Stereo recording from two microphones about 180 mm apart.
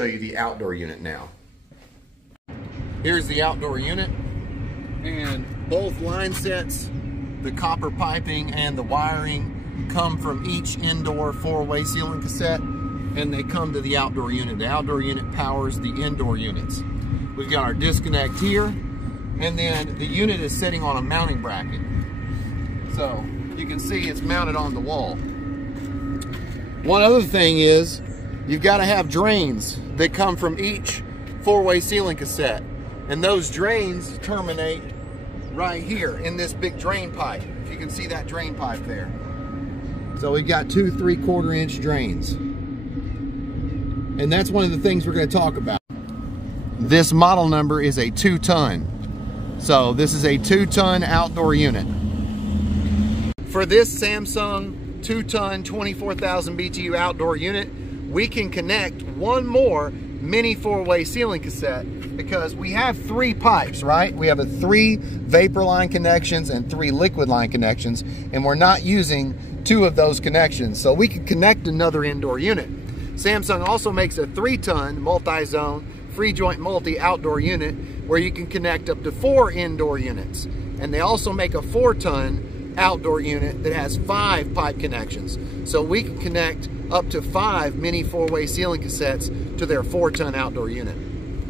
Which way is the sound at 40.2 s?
20° right (ahead or behind).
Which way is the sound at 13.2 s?
10° right (ahead or behind).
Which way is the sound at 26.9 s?
30° right (ahead or behind).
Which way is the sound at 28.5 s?
20° right (ahead or behind).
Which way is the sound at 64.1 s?
35° left (ahead or behind).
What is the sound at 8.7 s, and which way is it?
Speech, 15° right (ahead or behind).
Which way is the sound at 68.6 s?
35° left (ahead or behind).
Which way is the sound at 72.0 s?
5° left (ahead or behind).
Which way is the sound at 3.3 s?
20° right (ahead or behind).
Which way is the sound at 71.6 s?
20° left (ahead or behind).